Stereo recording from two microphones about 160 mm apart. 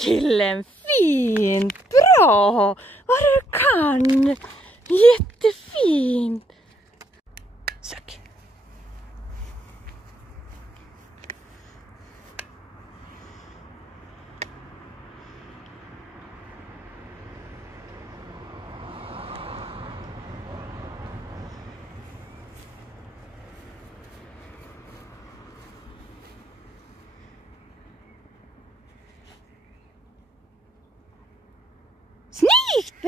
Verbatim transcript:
killen, fint, bra, vad du kan, jättefint. Sök. Snyggt!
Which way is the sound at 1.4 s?
15° left (ahead or behind).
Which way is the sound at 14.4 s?
45° right (ahead or behind).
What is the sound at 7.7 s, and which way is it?
Whispering, 80° right.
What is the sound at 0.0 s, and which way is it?
Speech, centre (ahead or behind).